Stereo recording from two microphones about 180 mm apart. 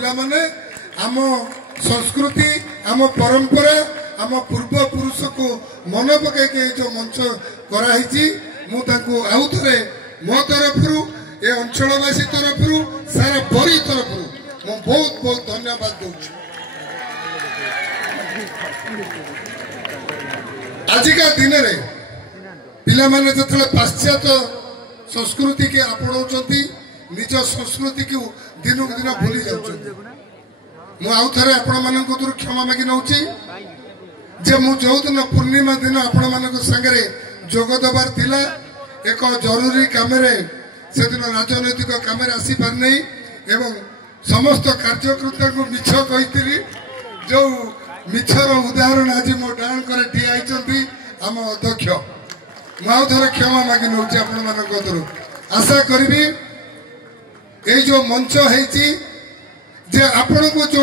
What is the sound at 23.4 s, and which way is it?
Music, 55° right (ahead or behind).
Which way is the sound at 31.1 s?
25° right (ahead or behind).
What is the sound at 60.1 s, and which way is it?
A man's voice, 25° right (ahead or behind).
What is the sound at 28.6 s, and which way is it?
A man's voice, 25° right (ahead or behind).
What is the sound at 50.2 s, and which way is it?
A man's voice, 25° right (ahead or behind).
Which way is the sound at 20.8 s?
65° right (ahead or behind).